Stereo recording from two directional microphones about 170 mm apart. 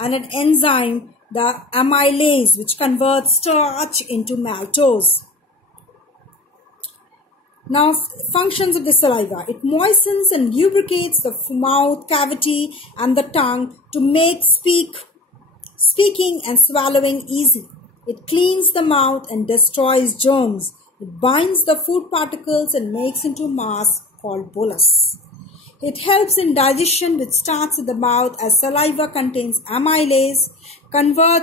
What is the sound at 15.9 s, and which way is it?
A woman's voice, 35° left (ahead or behind).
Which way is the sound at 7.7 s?
30° left (ahead or behind).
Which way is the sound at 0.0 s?
35° left (ahead or behind).